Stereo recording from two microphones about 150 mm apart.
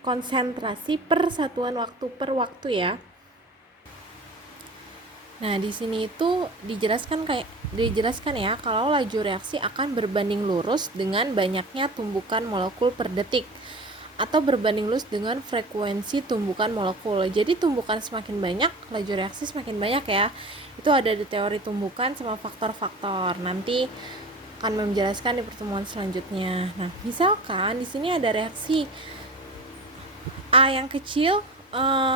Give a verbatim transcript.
konsentrasi per satuan waktu per waktu ya. Nah, di sini itu dijelaskan kayak dijelaskan ya kalau laju reaksi akan berbanding lurus dengan banyaknya tumbukan molekul per detik atau berbanding lurus dengan frekuensi tumbukan molekul. Jadi tumbukan semakin banyak, laju reaksi semakin banyak ya. Itu ada di teori tumbukan sama faktor-faktor. Nanti akan menjelaskan di pertemuan selanjutnya. Nah, misalkan di sini ada reaksi A yang kecil eh,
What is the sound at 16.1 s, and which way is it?
A woman's voice, 30° right (ahead or behind).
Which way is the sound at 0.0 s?
30° right (ahead or behind).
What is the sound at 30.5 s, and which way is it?
A woman's voice, 35° right (ahead or behind).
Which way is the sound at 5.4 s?
35° right (ahead or behind).